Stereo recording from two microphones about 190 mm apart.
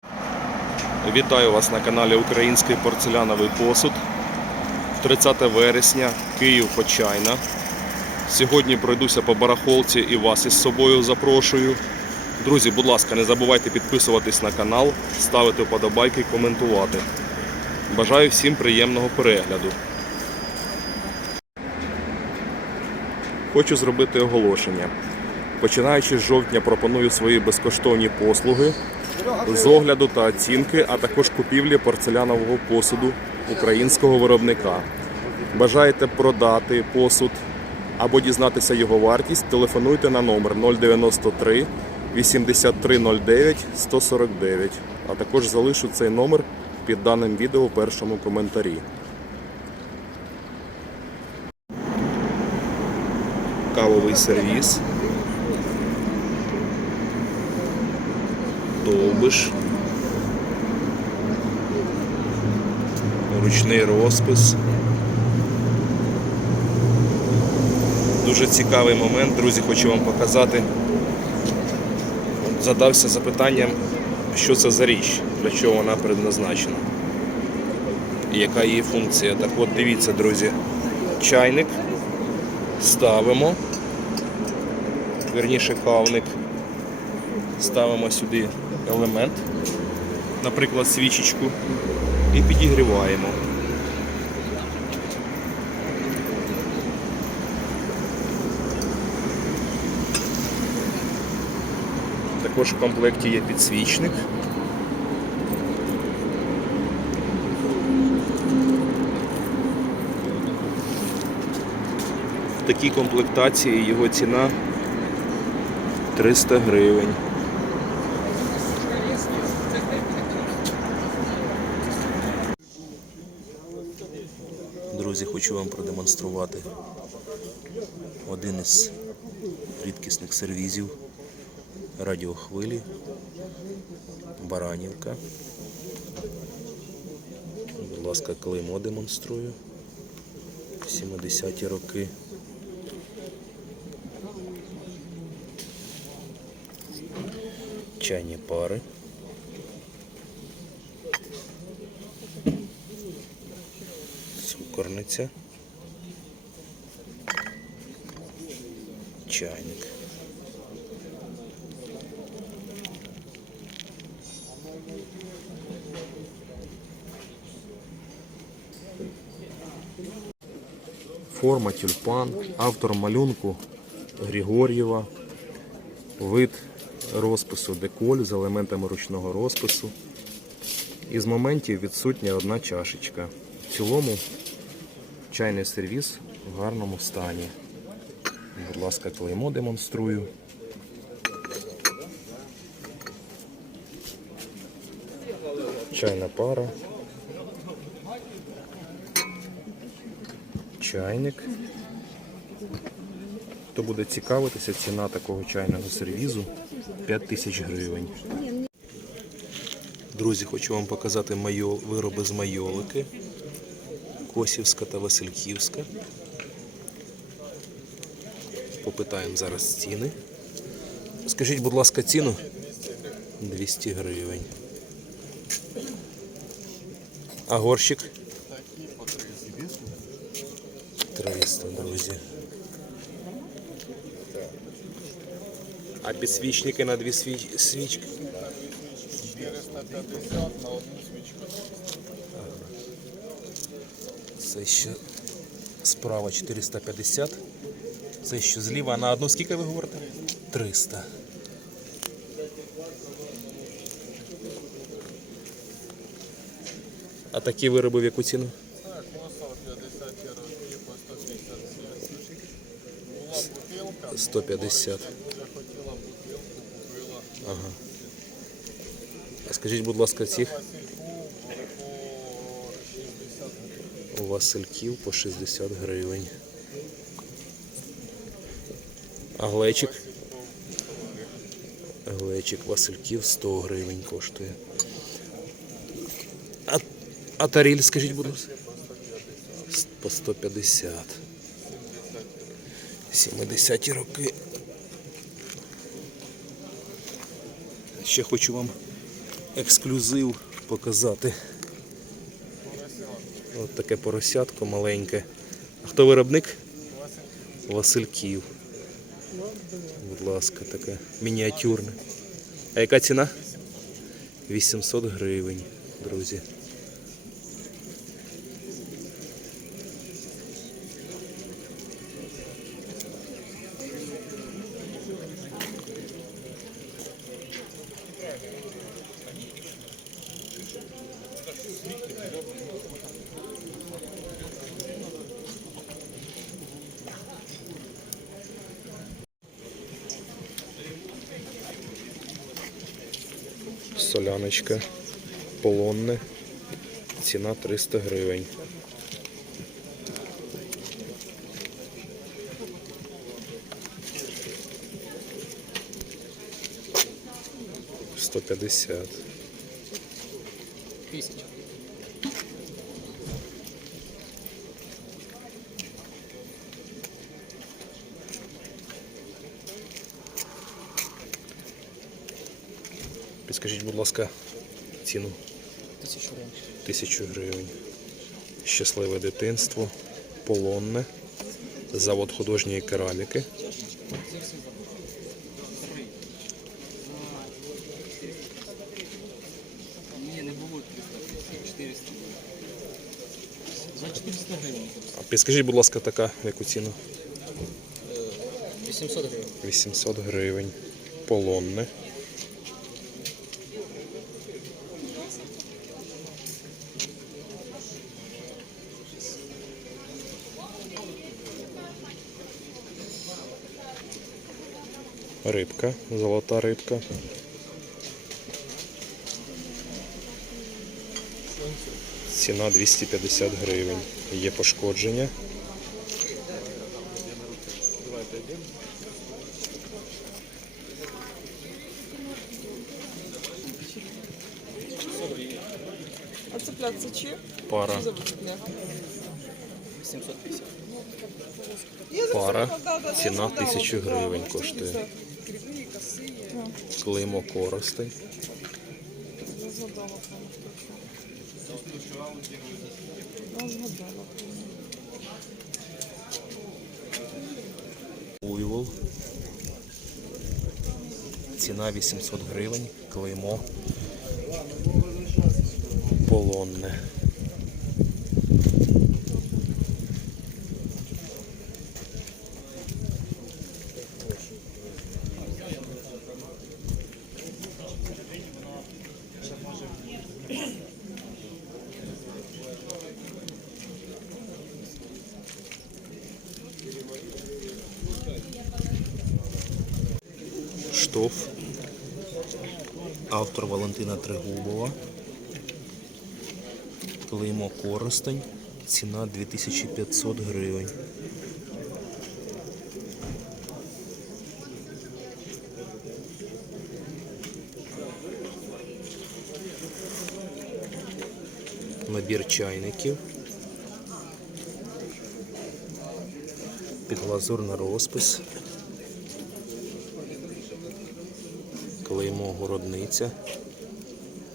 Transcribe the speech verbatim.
Вітаю вас на каналі Український порцеляновий посуд. тридцяте вересня, Київ, Почайна. Сьогодні пройдуся по барахолці і вас із собою запрошую. Друзі, будь ласка, не забувайте підписуватись на канал, ставити вподобайки і коментувати. Бажаю всім приємного перегляду. Хочу зробити оголошення. Починаючи з жовтня пропоную свої безкоштовні послуги з огляду та оцінки, а також купівлі порцелянового посуду українського виробника. Бажаєте продати посуд або дізнатися його вартість, телефонуйте на номер нуль дев'яносто три вісімдесят три нуль дев'ять сто сорок дев'ять, а також залишу цей номер під даним відео в першому коментарі. Кавовий сервіз, довбиш, ручний розпис. Дуже цікавий момент, друзі, хочу вам показати. Задався запитанням, що це за річ, для чого вона предназначена і яка її функція. Так от, дивіться, друзі, чайник ставимо, вірніше кавник, ставимо сюди елемент, наприклад, свічечку, і підігріваємо. Також в комплекті є підсвічник. В такій комплектації його ціна триста гривень. Друзі, хочу вам продемонструвати один із рідкісних сервізів радіохвилі, Баранівка. Будь ласка, клеймо демонструю. сімдесяті роки. Чайні пари. Цукорниця. Чайник. Форма тюльпан, автор малюнку Григор'єва, вид розпису деколь з елементами ручного розпису. Із моментів відсутня одна чашечка. В цілому чайний сервіз в гарному стані. Будь ласка, клеймо демонструю. Чайна пара. Чайник. Хто буде цікавитися, ціна такого чайного сервізу п'ять тисяч гривень. Друзі, хочу вам показати майо... вироби з майолики. Косівська та Васильківська. Попитаємо зараз ціни. Скажіть, будь ласка, ціну? двісті гривень. А горщик? триста, друзі. А підсвічники на дві свіч... свічки? чотириста п'ятдесят на одну свічку. Це ще справа чотириста п'ятдесят. Це ще зліва. На одну скільки ви говорите? триста. А такі вироби в яку ціну? сто п'ятдесят. Ага. А скажіть, будь ласка, цих? У Васильків по шістдесят гривень. А глечик? Глечик Васильків сто гривень коштує. А, а таріль, скажіть, будь ласка? По сто п'ятдесят. сімдесяті роки. Ще хочу вам ексклюзив показати. Ось таке поросятко маленьке. А хто виробник? Васильків. Будь ласка, таке мініатюрне. А яка ціна? вісімсот гривень, друзі. Соляночка полонне, ціна триста гривень. сто п'ятдесят. Тисяча. Підскажіть, будь ласка, ціну. Тисячу гривень. Тисячу гривень. Щасливе дитинство, полонне, завод художньої кераміки. Ні, не було чотириста. За чотириста гривень. А підскажіть, будь ласка, така, яку ціну? вісімсот гривень. вісімсот гривень. Полонне. Рибка, золота рибка. Ціна двісті п'ятдесят гривень. Є пошкодження. А цыплят це чи? Пара. сімсот п'ятдесят. Пара. Ціна тисячу гривень коштує. Клеймо Коростень. Буйвол. Ціна вісімсот гривень. Клеймо полонне. Штоф. Автор Валентина Трегубова. Клеймо Коростень. Ціна дві тисячі п'ятсот гривень. Набір чайників. Підглазурний розпис. Клеймо Городниця.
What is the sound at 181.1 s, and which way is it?
Speech, 15° right (ahead or behind).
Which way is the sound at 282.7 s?
5° right (ahead or behind).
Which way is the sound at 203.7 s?
15° right (ahead or behind).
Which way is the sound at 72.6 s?
Centre (ahead or behind).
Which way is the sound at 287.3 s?
10° right (ahead or behind).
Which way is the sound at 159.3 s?
Centre (ahead or behind).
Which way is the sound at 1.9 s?
5° right (ahead or behind).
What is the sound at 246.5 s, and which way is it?
Speech, 20° right (ahead or behind).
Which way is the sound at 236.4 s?
25° right (ahead or behind).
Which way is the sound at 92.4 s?
Centre (ahead or behind).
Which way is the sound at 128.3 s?
5° right (ahead or behind).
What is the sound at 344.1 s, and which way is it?
Speech, 10° left (ahead or behind).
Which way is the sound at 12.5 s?
5° left (ahead or behind).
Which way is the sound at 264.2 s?
5° right (ahead or behind).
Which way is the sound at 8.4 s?
15° right (ahead or behind).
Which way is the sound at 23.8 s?
10° right (ahead or behind).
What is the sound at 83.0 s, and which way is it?
A man's voice, 5° right (ahead or behind).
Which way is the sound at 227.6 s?
5° right (ahead or behind).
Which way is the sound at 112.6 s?
5° left (ahead or behind).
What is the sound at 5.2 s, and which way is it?
Speech, centre (ahead or behind).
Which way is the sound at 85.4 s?
Centre (ahead or behind).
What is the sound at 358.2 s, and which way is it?
Speech, 5° left (ahead or behind).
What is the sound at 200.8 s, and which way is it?
Speech, 10° right (ahead or behind).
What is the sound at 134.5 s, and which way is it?
Speech, 5° right (ahead or behind).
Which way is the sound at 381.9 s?
5° left (ahead or behind).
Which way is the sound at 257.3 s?
15° right (ahead or behind).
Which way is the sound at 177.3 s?
10° right (ahead or behind).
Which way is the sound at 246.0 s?
10° right (ahead or behind).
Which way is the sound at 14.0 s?
5° left (ahead or behind).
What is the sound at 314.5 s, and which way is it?
Speech, 5° right (ahead or behind).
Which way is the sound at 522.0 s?
15° right (ahead or behind).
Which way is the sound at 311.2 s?
5° right (ahead or behind).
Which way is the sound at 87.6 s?
5° right (ahead or behind).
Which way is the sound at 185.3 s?
10° right (ahead or behind).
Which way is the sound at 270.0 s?
Centre (ahead or behind).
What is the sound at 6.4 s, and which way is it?
Speech, 10° right (ahead or behind).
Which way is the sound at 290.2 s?
Centre (ahead or behind).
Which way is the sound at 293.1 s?
10° right (ahead or behind).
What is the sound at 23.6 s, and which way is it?
Speech, 10° right (ahead or behind).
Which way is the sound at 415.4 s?
5° left (ahead or behind).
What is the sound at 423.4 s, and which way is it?
Speech, 5° left (ahead or behind).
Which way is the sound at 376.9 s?
5° left (ahead or behind).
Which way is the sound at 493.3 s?
Centre (ahead or behind).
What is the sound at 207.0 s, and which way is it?
Speech, 10° right (ahead or behind).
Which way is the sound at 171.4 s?
10° right (ahead or behind).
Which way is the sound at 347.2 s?
5° left (ahead or behind).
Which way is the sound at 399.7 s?
5° left (ahead or behind).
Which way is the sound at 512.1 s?
5° right (ahead or behind).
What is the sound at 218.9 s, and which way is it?
Speech, centre (ahead or behind).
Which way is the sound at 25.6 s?
10° right (ahead or behind).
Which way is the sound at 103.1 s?
5° left (ahead or behind).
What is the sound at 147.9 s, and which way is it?
Speech, 5° left (ahead or behind).